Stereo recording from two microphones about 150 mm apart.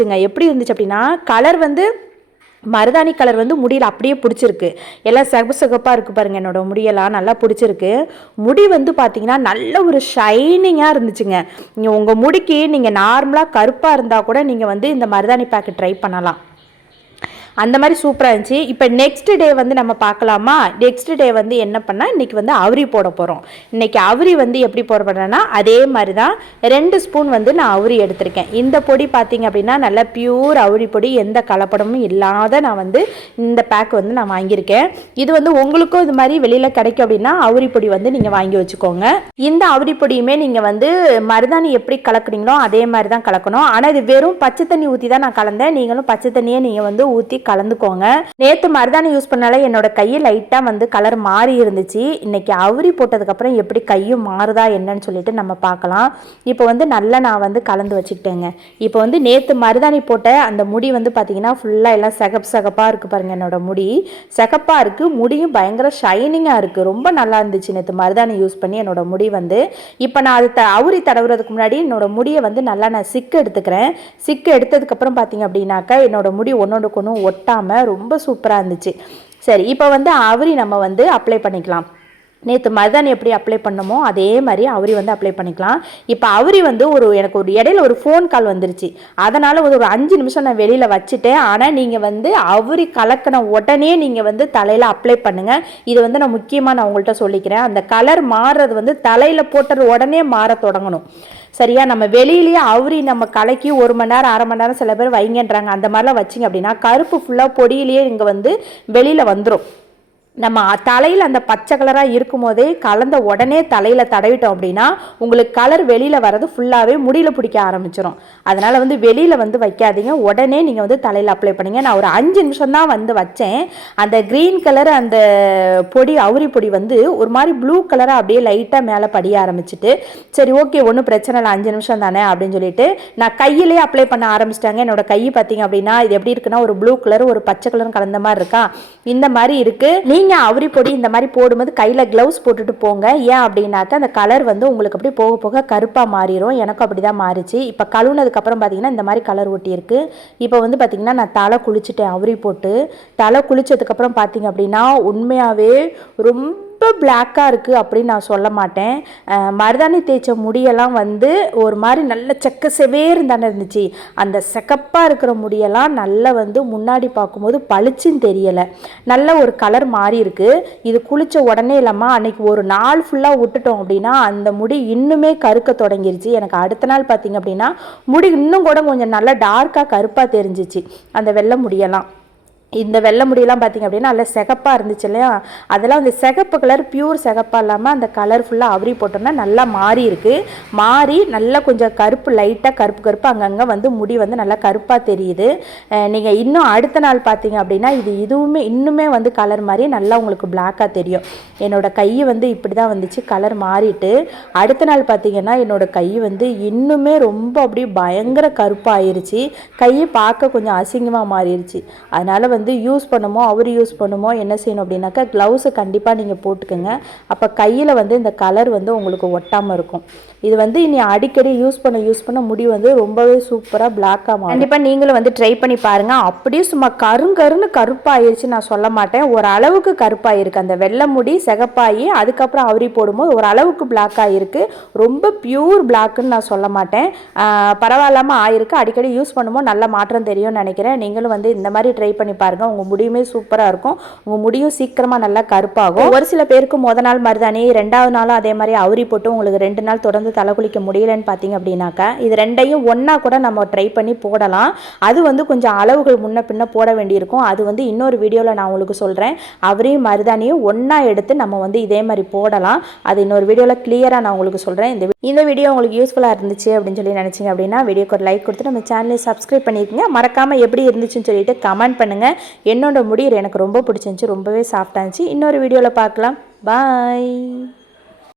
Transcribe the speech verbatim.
எப்படி இருந்துச்சு அப்படின்னா கலர் வந்து மருதாணி கலர் வந்து முடியல அப்படியே பிடிச்சிருக்கு. எல்லாம் சிகப்பு சிகப்பாக இருக்குது பாருங்கள், என்னோடய முடியெல்லாம் நல்லா பிடிச்சிருக்கு. முடி வந்து பார்த்திங்கன்னா நல்ல ஒரு ஷைனிங்காக இருந்துச்சுங்க. நீங்கள் உங்கள் முடிக்கு நீங்கள் நார்மலாக கருப்பாக இருந்தால் கூட நீங்கள் வந்து இந்த மருதாணி பேக்கு ட்ரை பண்ணலாம். அந்த மாதிரி சூப்பராக இருந்துச்சு. இப்போ நெக்ஸ்ட் டே வந்து நம்ம பார்க்கலாமா? நெக்ஸ்ட் டே வந்து என்ன பண்ணால் இன்றைக்கி வந்து அவுரி போட போகிறோம். இன்றைக்கி அவுரி வந்து எப்படி போட போகிறேன்னா அதே மாதிரி தான் ரெண்டு ஸ்பூன் வந்து நான் அவுரி எடுத்திருக்கேன். இந்த பொடி பார்த்திங்க அப்படின்னா நல்லா பியூர் அவுரி பொடி, எந்த கலப்படமும் இல்லாத நான் வந்து இந்த பேக் வந்து நான் வாங்கியிருக்கேன். இது வந்து உங்களுக்கும் இது மாதிரி வெளியில் கிடைக்கும் அப்படின்னா அவுரி பொடி வந்து நீங்கள் வாங்கி வச்சுக்கோங்க. இந்த அவுரி பொடியுமே நீங்கள் வந்து மருதாணி எப்படி கலக்குறீங்களோ அதே மாதிரி தான் கலக்கணும். ஆனால் இது வெறும் பச்சை தண்ணி ஊற்றி தான் நான் கலந்தேன். நீங்களும் பச்சை தண்ணியை நீங்கள் வந்து ஊற்றி கலந்துக்கோங்க. நேற்று மருதாணி யூஸ் பண்ணால என்னோட கையை லைட்டாக வந்து கலர் மாறி இருந்துச்சு. இன்னைக்கு அவுரி போட்டதுக்கப்புறம் எப்படி கையும் மாறுதா என்னன்னு சொல்லிட்டு நம்ம பார்க்கலாம். இப்போ வந்து நல்லா நான் வந்து கலந்து வச்சுக்கிட்டேங்க. இப்போ வந்து நேற்று மருதாணி போட்ட அந்த முடி வந்து பார்த்தீங்கன்னா ஃபுல்லாக எல்லாம் சகப்பு சகப்பாக இருக்குது பாருங்கள். என்னோட முடி சகப்பாக இருக்குது, முடியும் பயங்கர ஷைனிங்காக இருக்குது. ரொம்ப நல்லா இருந்துச்சு நேற்று மருதாணி யூஸ் பண்ணி என்னோட முடி வந்து. இப்போ நான் அது த அவுரி தடவுறதுக்கு முன்னாடி என்னோட முடியை வந்து நல்லா நான் சிக்கு எடுத்துக்கிறேன். சிக்கு எடுத்ததுக்கப்புறம் பார்த்தீங்க அப்படின்னாக்கா என்னோட முடி ஒன்னொன்றுக்கு ஒன்று ஒட்டாமல் ரொம்ப சூப்பராக இருந்துச்சு. சரி, இப்போ வந்து அவுரி நம்ம வந்து அப்ளை பண்ணிக்கலாம். நேற்று மருதாணி எப்படி அப்ளை பண்ணமோ அதே மாதிரி அவுரி வந்து அப்ளை பண்ணிக்கலாம். இப்போ அவுரி வந்து ஒரு எனக்கு ஒரு இடையில ஒரு ஃபோன் கால் வந்துருச்சு. அதனால் ஒரு அஞ்சு நிமிஷம் நான் வெளியில் வச்சுட்டேன். ஆனால் நீங்கள் வந்து அவுரி கலக்கின உடனே நீங்கள் வந்து தலையில் அப்ளை பண்ணுங்கள். இது வந்து நான் முக்கியமாக நான் உங்கள்கிட்ட சொல்லிக்கிறேன். அந்த கலர் மாறுறது வந்து தலையில் போட்ட உடனே மாற தொடங்கணும். சரியா? நம்ம வெளியிலேயே அவுரி நம்ம கலக்கி ஒரு மணி நேரம் அரை மணி நேரம் சில பேர் வைங்கன்றாங்க. அந்த மாதிரிலாம் வச்சிங்க அப்படின்னா கருப்பு ஃபுல்லாக பொடியிலேயே இங்கே வந்து வெளியில் வந்துடும். நம்ம தலையில் அந்த பச்சை கலராக இருக்கும் போதே கலந்த உடனே தலையில் தடவிட்டோம் அப்படின்னா உங்களுக்கு கலர் வெளியில் வர்றது ஃபுல்லாகவே முடியில் பிடிக்க ஆரம்பிச்சிடும். அதனால் வந்து வெளியில் வந்து வைக்காதீங்க, உடனே நீங்கள் வந்து தலையில் அப்ளை பண்ணுங்கள். நான் ஒரு அஞ்சு நிமிஷம் தான் வந்து வச்சேன். அந்த க்ரீன் கலர் அந்த பொடி அவுரி பொடி வந்து ஒரு மாதிரி ப்ளூ கலராக அப்படியே லைட்டாக மேலே படிய ஆரம்பிச்சிட்டு சரி ஓகே ஒன்றும் பிரச்சனை இல்லை அஞ்சு நிமிஷம் தானே அப்படின்னு சொல்லிட்டு நான் கையிலே அப்ளை பண்ண ஆரம்பிச்சிட்டாங்க. என்னோட கை பார்த்தீங்க அப்படின்னா இது எப்படி இருக்குன்னா ஒரு ப்ளூ கலர் ஒரு பச்சை கலரும் கலந்த மாதிரி இருக்கா, இந்த மாதிரி இருக்குது. நீங்கள் அவுரி பொடி இந்த மாதிரி போடும்போது கையில் க்ளவுஸ் போட்டுட்டு போங்க. ஏன் அப்படின்னாக்க அந்த கலர் வந்து உங்களுக்கு அப்படியே போக போக கருப்பாக மாறிடும். எனக்கும் அப்படி தான் மாறிச்சு. இப்போ கழுவுனதுக்கப்புறம் பார்த்தீங்கன்னா இந்த மாதிரி கலர் ஒட்டியிருக்கு. இப்போ வந்து பார்த்தீங்கன்னா நான் தலை குளிச்சுட்டேன் அவுரி போட்டு. தலை குளிச்சதுக்கப்புறம் பார்த்தீங்க அப்படின்னா உண்மையாகவே ரொம்ப ரொம்ப பிளாக்காக இருக்குது அப்படின்னு நான் சொல்ல மாட்டேன். மருதாணி தேய்ச்ச முடியெல்லாம் வந்து ஒரு மாதிரி நல்ல செக்க செவேறு தானே இருந்துச்சு. அந்த செக்கப்பாக இருக்கிற முடியெல்லாம் நல்லா வந்து முன்னாடி பார்க்கும்போது பளிச்சுன்னு தெரியலை, நல்ல ஒரு கலர் மாறி இருக்குது. இது குளித்த உடனே இல்லாமல் அன்றைக்கி ஒரு நாள் ஃபுல்லாக விட்டுட்டோம் அப்படின்னா அந்த முடி இன்னுமே கருக்க தொடங்கிருச்சு. எனக்கு அடுத்த நாள் பார்த்திங்க அப்படின்னா முடி இன்னும் கூட கொஞ்சம் நல்லா டார்க்காக கருப்பாக தெரிஞ்சிச்சு அந்த வெள்ளை முடியெல்லாம். இந்த வெள்ளை முடியெல்லாம் பார்த்திங்க அப்படின்னா நல்லா சிகப்பாக இருந்துச்சு இல்லையா, அதெல்லாம் அந்த சிகப்பு கலர் பியூர் சிகப்பாக இல்லாமல் அந்த கலர் ஃபுல்லாக அவுரி போட்டோம்னா நல்லா மாறி இருக்குது. மாறி நல்லா கொஞ்சம் கருப்பு லைட்டாக கருப்பு கருப்பு அங்கங்கே வந்து முடி வந்து நல்லா கருப்பாக தெரியுது. நீங்கள் இன்னும் அடுத்த நாள் பார்த்தீங்க அப்படின்னா இது இதுவுமே இன்னுமே வந்து கலர் மாதிரி நல்லா உங்களுக்கு பிளாக்காக தெரியும். என்னோடய கை வந்து இப்படி தான் வந்துச்சு கலர் மாறிட்டு. அடுத்த நாள் பார்த்திங்கன்னா என்னோடய கை வந்து இன்னுமே ரொம்ப அப்படியே பயங்கர கருப்பாகிருச்சு. கையை பார்க்க கொஞ்சம் அசிங்கமாக மாறிடுச்சு. அதனால் வந்து வந்து யூஸ் பண்ணுமோ அவர் யூஸ் பண்ணுமோ என்ன செய்யணும் அப்படின்னாக்கா க்ளவுஸை கண்டிப்பாக நீங்கள் போட்டுக்கோங்க. அப்போ கையில் வந்து இந்த கலர் வந்து உங்களுக்கு ஒட்டாமல் இருக்கும். இது வந்து இனி அடிக்கடி யூஸ் பண்ண யூஸ் பண்ண முடி வந்து ரொம்பவே சூப்பராக பிளாக்காக மாறும். கண்டிப்பாக நீங்களும் வந்து ட்ரை பண்ணி பாருங்கள். அப்படியே சும்மா கருங்கருன்னு கருப்பாயிருச்சு நான் சொல்ல மாட்டேன், ஒரு அளவுக்கு கருப்பாயிருக்கு. அந்த வெள்ளை முடி சிகப்பாகி அதுக்கப்புறம் அவுரி போடும்போது ஒரு அளவுக்கு பிளாக்காக இருக்குது. ரொம்ப பியூர் பிளாக்குன்னு நான் சொல்ல மாட்டேன், பரவாயில்லாமல் ஆயிருக்கு. அடிக்கடி யூஸ் பண்ணும்போது நல்ல மாற்றம் தெரியும்னு நினைக்கிறேன். நீங்களும் வந்து இந்த மாதிரி ட்ரை பண்ணி பாருங்கள். உங்கள் முடியுமே சூப்பராக இருக்கும். உங்கள் முடியும் சீக்கிரமாக நல்லா கருப்பாகும். ஒரு சில பேருக்கு முத நாள் மருதாணி, ரெண்டாவது நாளும் அதே மாதிரி அவுரி போட்டு உங்களுக்கு ரெண்டு நாள் தொடர்ந்து தலை குளிக்க முடியலன்னு பார்த்தீங்க அப்படின்னாக்கா இது ரெண்டையும் ஒன்றா கூட நம்ம ட்ரை பண்ணி போடலாம். அது வந்து கொஞ்சம் அளவுகள் முன்ன பின்ன போட வேண்டியிருக்கும். அது வந்து இன்னொரு வீடியோவில் நான் உங்களுக்கு சொல்கிறேன். அவுரியும் மருதாணியும் ஒன்றா எடுத்து நம்ம வந்து இதே மாதிரி போடலாம். அது இன்னொரு வீடியோவில் கிளியராக நான் உங்களுக்கு சொல்கிறேன். இந்த இந்த வீடியோ உங்களுக்கு யூஸ்ஃபுல்லாக இருந்துச்சு அப்படின்னு சொல்லி நினச்சிங்க அப்படின்னா வீடியோக்கு ஒரு லைக் கொடுத்து நம்ம சேனலை சப்ஸ்கிரைப் பண்ணியிருக்கீங்க. மறக்காமல் எப்படி இருந்துச்சுன்னு சொல்லிட்டு கமெண்ட் பண்ணுங்கள். என்னோட முடி எனக்கு ரொம்ப பிடிச்சிருந்துச்சு, ரொம்பவே சாஃப்டாக இருந்துச்சு. இன்னொரு வீடியோவில் பார்க்கலாம். பாய்.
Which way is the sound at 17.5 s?
10° left (ahead or behind).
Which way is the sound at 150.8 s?
15° left (ahead or behind).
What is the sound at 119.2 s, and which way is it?
A woman's voice, 20° left (ahead or behind).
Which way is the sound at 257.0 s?
40° left (ahead or behind).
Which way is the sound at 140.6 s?
10° left (ahead or behind).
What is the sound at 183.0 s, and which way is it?
A woman's voice, 15° left (ahead or behind).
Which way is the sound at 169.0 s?
15° left (ahead or behind).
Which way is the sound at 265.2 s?
10° right (ahead or behind).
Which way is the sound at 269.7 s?
15° right (ahead or behind).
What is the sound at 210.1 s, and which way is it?
A woman's voice, 15° left (ahead or behind).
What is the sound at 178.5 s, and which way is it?
A woman's voice, 15° left (ahead or behind).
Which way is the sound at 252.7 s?
20° left (ahead or behind).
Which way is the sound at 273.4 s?
10° left (ahead or behind).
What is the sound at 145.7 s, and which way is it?
A woman's voice, 15° left (ahead or behind).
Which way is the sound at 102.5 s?
30° left (ahead or behind).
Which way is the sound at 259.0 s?
20° left (ahead or behind).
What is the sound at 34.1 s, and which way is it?
A woman's voice, 5° left (ahead or behind).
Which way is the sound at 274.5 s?
10° right (ahead or behind).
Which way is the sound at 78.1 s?
Centre (ahead or behind).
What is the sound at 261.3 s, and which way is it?
A woman's voice, 20° left (ahead or behind).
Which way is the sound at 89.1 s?
20° left (ahead or behind).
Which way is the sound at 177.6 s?
5° left (ahead or behind).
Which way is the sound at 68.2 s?
5° left (ahead or behind).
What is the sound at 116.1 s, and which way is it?
A woman's voice, 20° left (ahead or behind).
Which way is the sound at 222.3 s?
30° left (ahead or behind).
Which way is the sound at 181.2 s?
15° left (ahead or behind).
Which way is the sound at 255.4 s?
20° left (ahead or behind).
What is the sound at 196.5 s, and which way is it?
A woman's voice, 15° left (ahead or behind).